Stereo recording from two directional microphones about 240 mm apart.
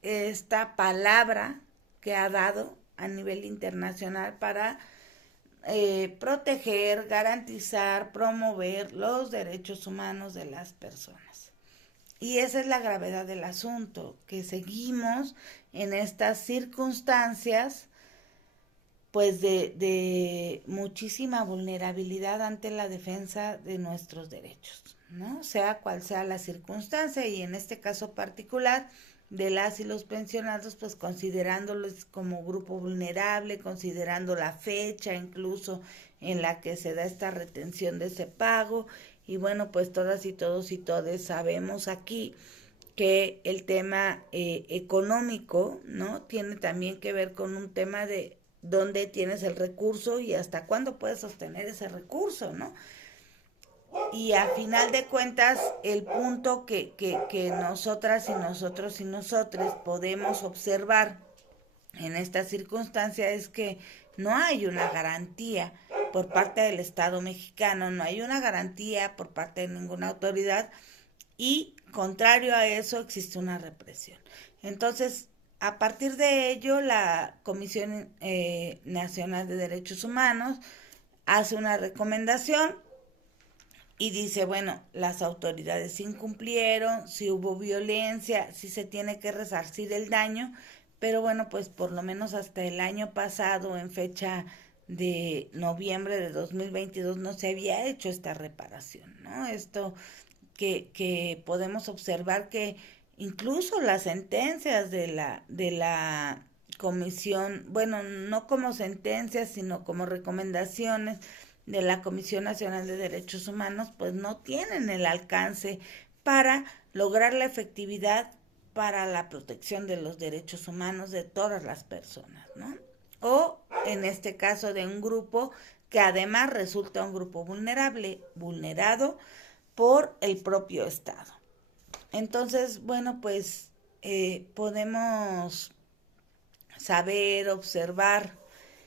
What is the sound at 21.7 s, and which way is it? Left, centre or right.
Speech, right.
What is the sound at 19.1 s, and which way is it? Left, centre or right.
Speech, right.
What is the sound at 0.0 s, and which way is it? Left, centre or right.
Speech, centre.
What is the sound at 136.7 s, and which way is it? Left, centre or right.
A woman's voice, centre.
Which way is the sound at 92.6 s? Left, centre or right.
Centre.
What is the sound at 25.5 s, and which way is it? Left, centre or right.
Speech, centre.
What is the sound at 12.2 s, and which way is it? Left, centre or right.
Speech, centre.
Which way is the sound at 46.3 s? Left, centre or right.
Centre.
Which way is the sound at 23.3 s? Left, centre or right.
Centre.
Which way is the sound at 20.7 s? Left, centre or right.
Centre.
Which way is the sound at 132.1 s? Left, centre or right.
Centre.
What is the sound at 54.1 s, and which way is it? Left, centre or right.
Speech, centre.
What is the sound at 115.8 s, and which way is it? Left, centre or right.
A woman's voice, centre.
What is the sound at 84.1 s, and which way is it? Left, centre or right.
Speech, centre.